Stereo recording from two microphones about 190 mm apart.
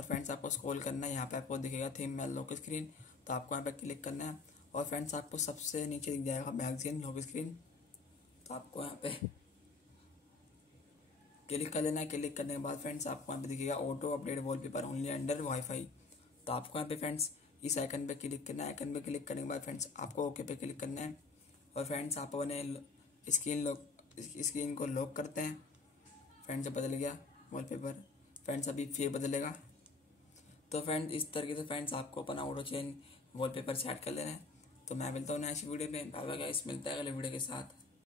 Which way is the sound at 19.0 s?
35° left (ahead or behind).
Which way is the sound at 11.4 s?
35° left (ahead or behind).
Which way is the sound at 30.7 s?
35° left (ahead or behind).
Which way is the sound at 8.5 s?
30° left (ahead or behind).